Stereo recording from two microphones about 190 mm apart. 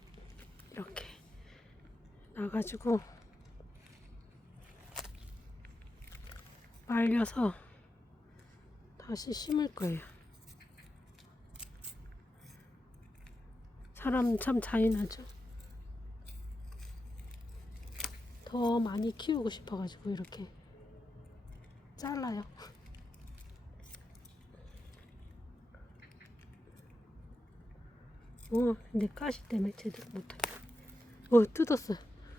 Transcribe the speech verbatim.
이렇게 놔가지고 말려서 다시 심을 거예요. 사람 참 잔인하죠. 더 많이 키우고 싶어가지고 이렇게 잘라요. 어, 근데 가시 때문에 제대로 못하겠어. 어, 뜯었어.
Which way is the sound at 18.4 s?
25° left (ahead or behind).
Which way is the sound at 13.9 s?
10° left (ahead or behind).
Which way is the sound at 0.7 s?
10° left (ahead or behind).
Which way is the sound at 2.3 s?
10° left (ahead or behind).